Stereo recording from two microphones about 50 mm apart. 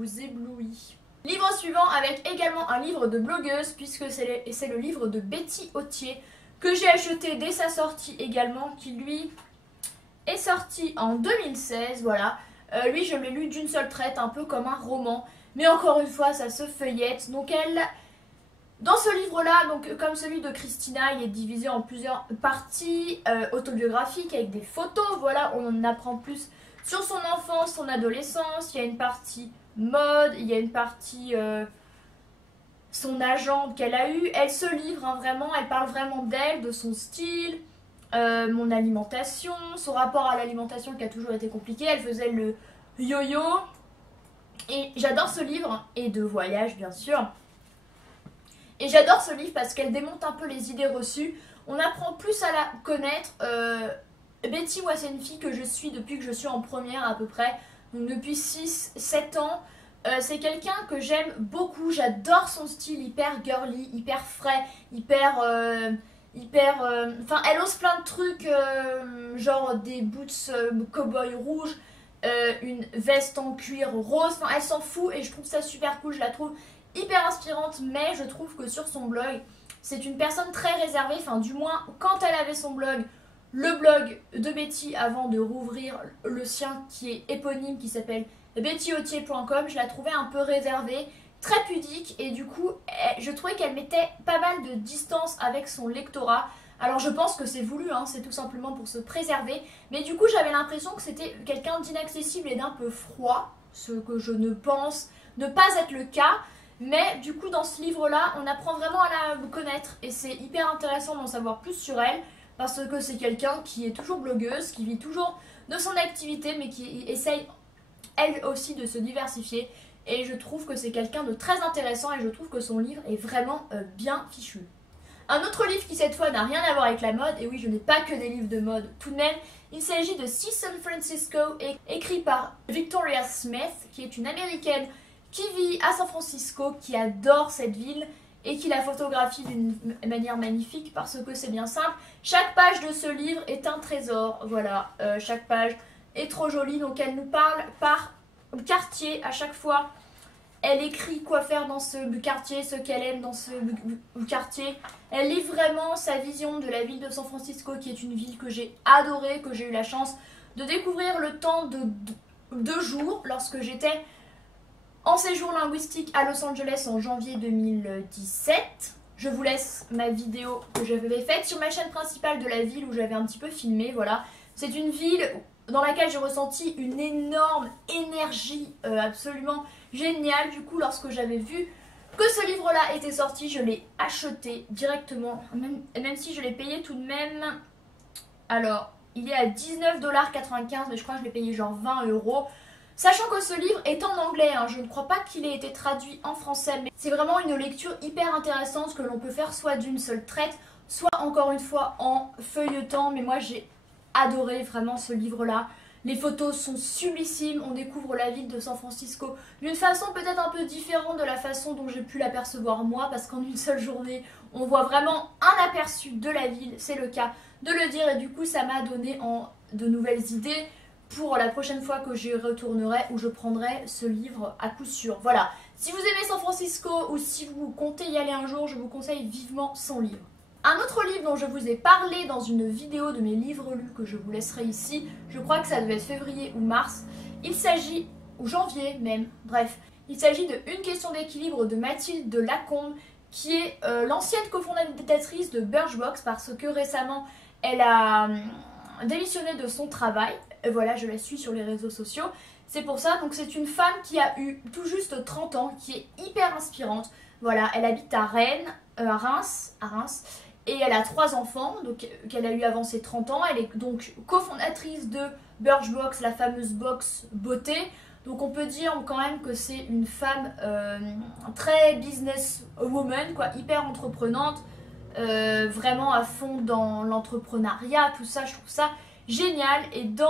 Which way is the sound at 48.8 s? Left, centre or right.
Centre.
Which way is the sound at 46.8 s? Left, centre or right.
Centre.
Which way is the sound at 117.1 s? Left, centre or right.
Centre.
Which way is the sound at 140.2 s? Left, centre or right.
Centre.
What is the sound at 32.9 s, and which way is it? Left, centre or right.
A woman's voice, centre.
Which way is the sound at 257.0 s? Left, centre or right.
Centre.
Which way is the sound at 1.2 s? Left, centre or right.
Centre.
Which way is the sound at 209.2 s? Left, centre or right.
Centre.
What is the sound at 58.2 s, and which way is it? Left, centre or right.
Speech, centre.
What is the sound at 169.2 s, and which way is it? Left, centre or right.
A woman's voice, centre.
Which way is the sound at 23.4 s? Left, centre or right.
Centre.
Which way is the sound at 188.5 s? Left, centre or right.
Centre.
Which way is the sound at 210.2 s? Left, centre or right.
Centre.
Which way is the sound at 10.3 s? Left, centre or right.
Centre.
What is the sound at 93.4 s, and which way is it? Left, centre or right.
A woman's voice, centre.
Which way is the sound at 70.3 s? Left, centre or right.
Centre.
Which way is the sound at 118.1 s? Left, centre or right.
Centre.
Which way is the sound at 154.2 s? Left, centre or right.
Centre.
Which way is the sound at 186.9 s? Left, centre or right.
Centre.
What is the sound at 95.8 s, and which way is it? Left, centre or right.
A woman's voice, centre.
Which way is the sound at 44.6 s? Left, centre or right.
Centre.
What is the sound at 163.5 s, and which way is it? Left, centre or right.
A woman's voice, centre.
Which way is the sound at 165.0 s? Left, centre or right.
Centre.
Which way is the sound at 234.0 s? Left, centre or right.
Centre.